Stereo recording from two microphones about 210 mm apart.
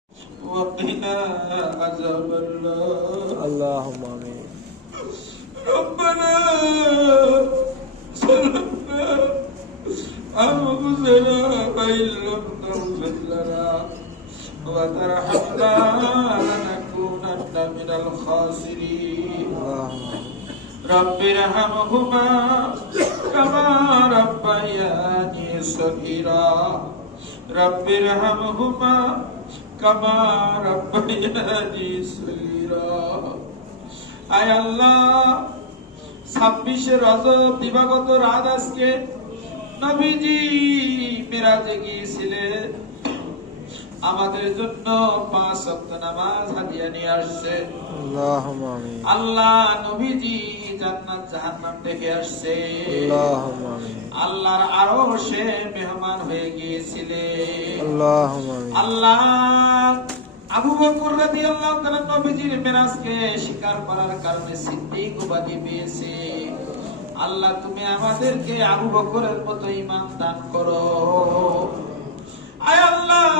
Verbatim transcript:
وقنا عذاب النار اللهم آمين ربنا سلمنا أنفسنا وإن لم تغفر لنا وترحمنا لنكونن من الخاسرين رب ارحمهما كما ربياني صغيرا رب ارحمهما كما ربياني صغيرا আয় আল্লাহ ছাব্বিশে রজব দিবাগত রাত আজকে নবীজি মিরাজে গিয়েছিলেন আমাদের জন্য পাঁচ ওয়াক্ত নামাজ হাদিয়া নিয়ে আসছে আল্লাহুম্মা আমিন আল্লাহ নবীজি জান্নাত জাহান্নাম দেখে আসছে আল্লাহুম্মা আমিন আল্লাহর আরশে মেহমান হয়ে গিয়েছিলেন আল্লাহুম্মা আমিন আল্লাহ আবু বকর রাদিয়াল্লাহু তাআলা নবীজির মিরাজকে স্বীকার করার কারণে সিদ্দিক উপাধি পেয়েছে আল্লাহ তুমি আমাদেরকে আবু বকরের মতো ঈমান দান করো আয় আল্লাহ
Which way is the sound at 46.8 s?
65° right (ahead or behind).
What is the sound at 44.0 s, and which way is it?
A man's voice, 65° right (ahead or behind).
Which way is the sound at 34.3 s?
65° right (ahead or behind).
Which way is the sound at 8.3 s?
65° right (ahead or behind).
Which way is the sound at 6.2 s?
65° right (ahead or behind).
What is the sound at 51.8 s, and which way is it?
Music, 65° right (ahead or behind).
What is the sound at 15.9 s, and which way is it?
Music, 65° right (ahead or behind).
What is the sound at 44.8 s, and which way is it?
Music, 65° right (ahead or behind).